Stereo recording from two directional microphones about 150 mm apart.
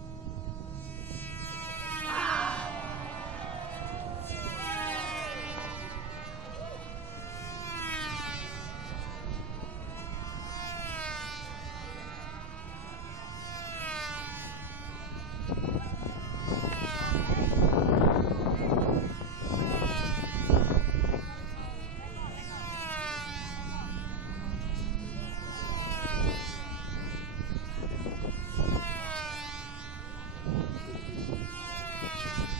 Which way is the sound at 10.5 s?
20° left (ahead or behind).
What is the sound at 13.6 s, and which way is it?
Siren, 20° left (ahead or behind).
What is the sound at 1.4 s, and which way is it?
Insect, 15° left (ahead or behind).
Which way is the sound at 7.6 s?
15° left (ahead or behind).